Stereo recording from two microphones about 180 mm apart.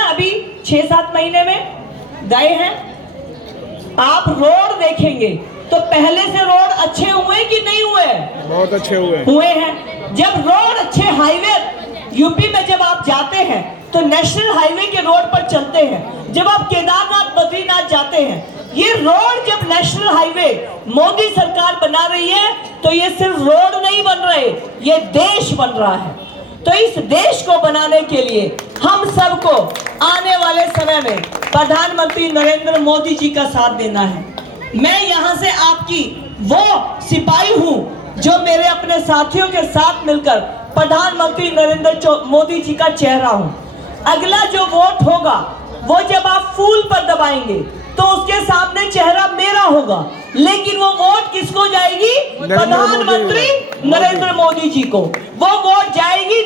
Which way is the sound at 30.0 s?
25° left (ahead or behind).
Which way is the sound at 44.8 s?
10° left (ahead or behind).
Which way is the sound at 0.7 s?
55° left (ahead or behind).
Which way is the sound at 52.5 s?
15° left (ahead or behind).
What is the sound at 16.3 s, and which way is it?
Speech, 45° left (ahead or behind).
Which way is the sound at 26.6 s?
30° left (ahead or behind).